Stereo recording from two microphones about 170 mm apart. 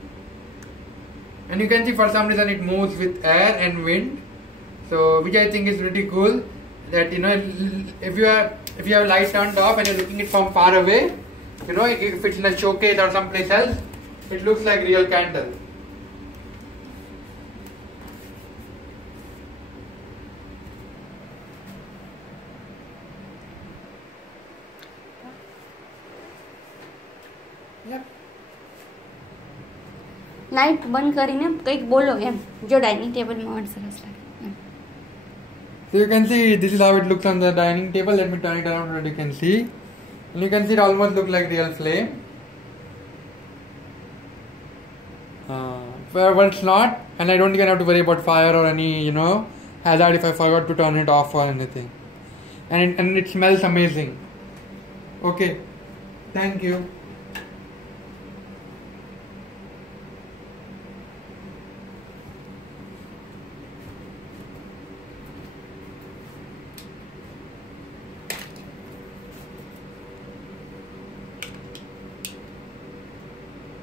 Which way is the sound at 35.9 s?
40° left (ahead or behind).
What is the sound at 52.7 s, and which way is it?
Speech, 45° left (ahead or behind).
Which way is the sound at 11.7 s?
15° right (ahead or behind).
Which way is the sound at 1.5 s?
50° right (ahead or behind).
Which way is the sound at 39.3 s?
50° left (ahead or behind).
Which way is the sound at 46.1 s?
35° left (ahead or behind).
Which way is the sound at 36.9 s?
45° left (ahead or behind).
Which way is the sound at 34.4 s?
Centre (ahead or behind).